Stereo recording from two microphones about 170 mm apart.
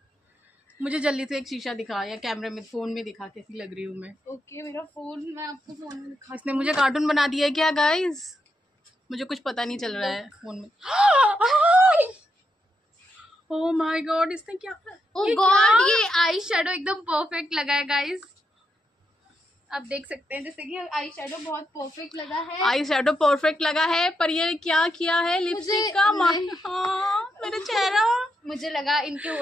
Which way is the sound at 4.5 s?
15° left (ahead or behind).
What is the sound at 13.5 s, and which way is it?
A woman's voice, 5° right (ahead or behind).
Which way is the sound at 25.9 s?
Centre (ahead or behind).